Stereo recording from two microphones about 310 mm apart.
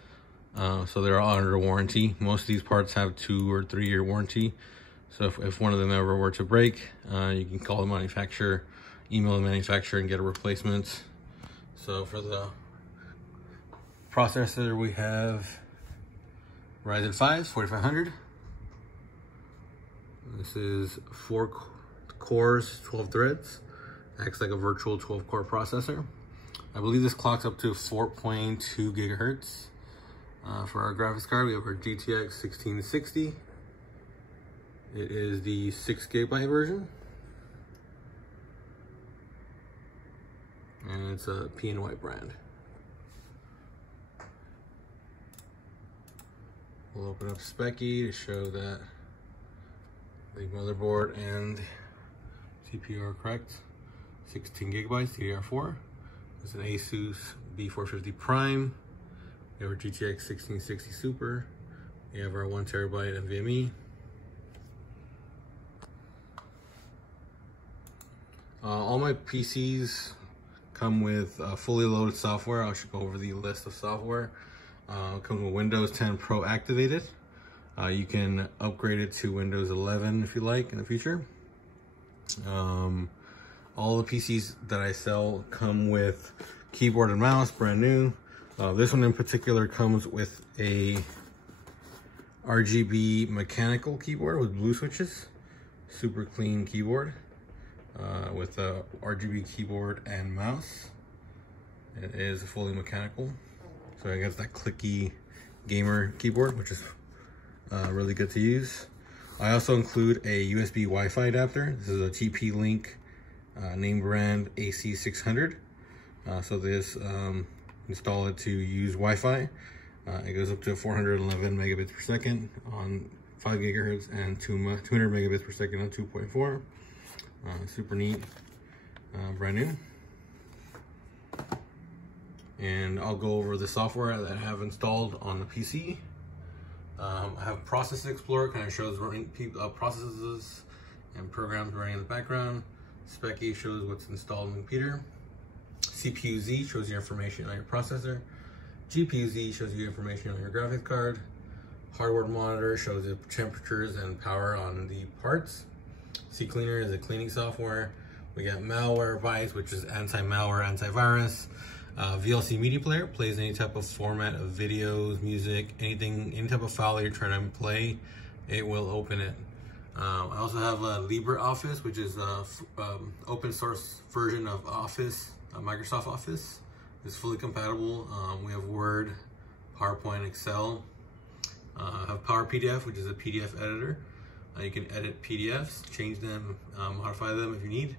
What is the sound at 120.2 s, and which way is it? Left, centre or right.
Speech, left.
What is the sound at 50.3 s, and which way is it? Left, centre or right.
Speech, centre.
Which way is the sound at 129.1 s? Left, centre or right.
Centre.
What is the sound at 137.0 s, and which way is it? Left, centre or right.
Speech, centre.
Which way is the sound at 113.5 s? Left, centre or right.
Centre.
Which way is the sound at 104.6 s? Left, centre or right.
Centre.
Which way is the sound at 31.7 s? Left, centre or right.
Centre.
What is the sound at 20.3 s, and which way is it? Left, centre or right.
Speech, centre.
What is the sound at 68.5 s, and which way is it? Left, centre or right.
Speech, centre.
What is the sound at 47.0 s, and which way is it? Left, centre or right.
Speech, centre.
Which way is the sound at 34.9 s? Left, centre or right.
Centre.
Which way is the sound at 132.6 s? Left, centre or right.
Centre.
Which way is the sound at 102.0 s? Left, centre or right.
Left.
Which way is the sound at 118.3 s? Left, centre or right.
Centre.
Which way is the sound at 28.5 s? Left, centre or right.
Centre.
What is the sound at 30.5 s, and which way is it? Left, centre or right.
Speech, centre.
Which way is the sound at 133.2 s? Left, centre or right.
Centre.